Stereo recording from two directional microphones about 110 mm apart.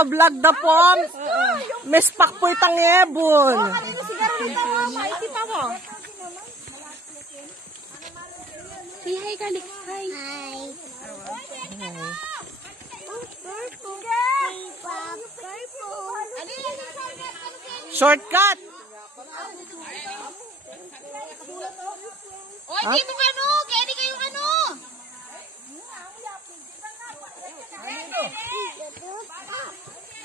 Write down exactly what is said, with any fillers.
Vlog da po. Mes pakpoy tangebon. Oh, kanino sigaro nito mo, maisip pa mo. Say hi, Kalik. Hi. Hi. Shortcut. Oy, di mo ano, kaya di kayo ano.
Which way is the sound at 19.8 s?
5° left (ahead or behind).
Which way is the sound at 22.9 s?
5° left (ahead or behind).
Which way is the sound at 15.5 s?
5° left (ahead or behind).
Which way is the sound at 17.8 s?
15° right (ahead or behind).